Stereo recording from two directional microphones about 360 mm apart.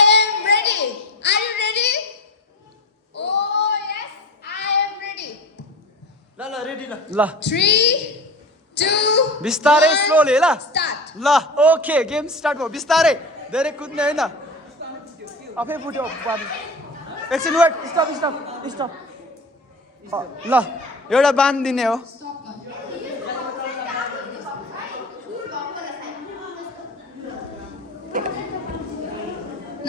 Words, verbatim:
I am ready. Are you ready? Oh yes, I am ready. La la ready la. La. Three, two. बिस्तारे slowly la. Start. La. Okay, game start हो. बिस्तारे. दरेक कूदने है ना. अबे फुटे बाबी. एकछिन weight. Stop stop stop. ल एउटा बाँध दिने हो.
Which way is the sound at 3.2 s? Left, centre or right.
Left.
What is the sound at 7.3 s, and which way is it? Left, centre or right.
A woman's voice, left.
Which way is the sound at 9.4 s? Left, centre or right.
Centre.